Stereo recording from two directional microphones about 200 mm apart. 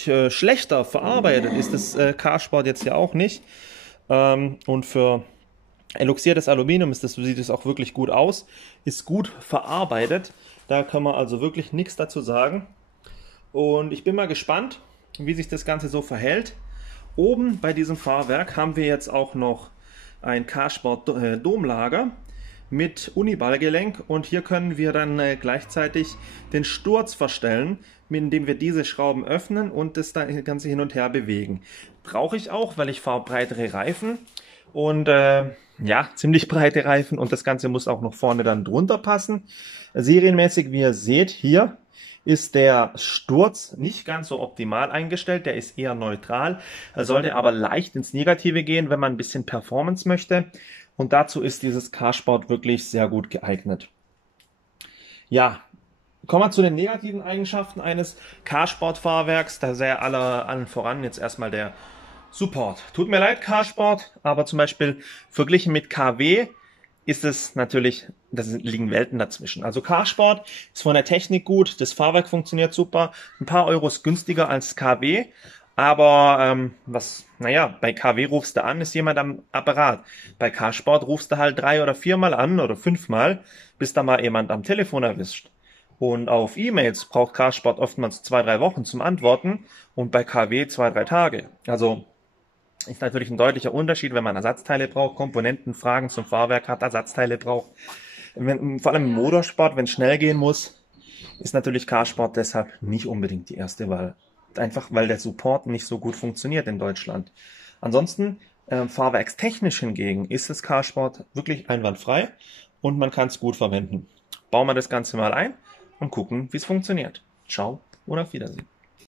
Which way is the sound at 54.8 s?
25° right (ahead or behind).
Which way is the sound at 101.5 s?
Centre (ahead or behind).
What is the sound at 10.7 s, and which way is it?
Speech, 40° right (ahead or behind).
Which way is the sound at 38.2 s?
20° right (ahead or behind).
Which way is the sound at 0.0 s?
55° right (ahead or behind).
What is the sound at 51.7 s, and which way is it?
Speech, 30° right (ahead or behind).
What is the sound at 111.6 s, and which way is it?
Speech, 25° right (ahead or behind).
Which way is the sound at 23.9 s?
45° right (ahead or behind).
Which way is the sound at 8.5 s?
30° right (ahead or behind).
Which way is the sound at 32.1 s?
Centre (ahead or behind).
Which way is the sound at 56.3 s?
25° right (ahead or behind).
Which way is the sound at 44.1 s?
5° right (ahead or behind).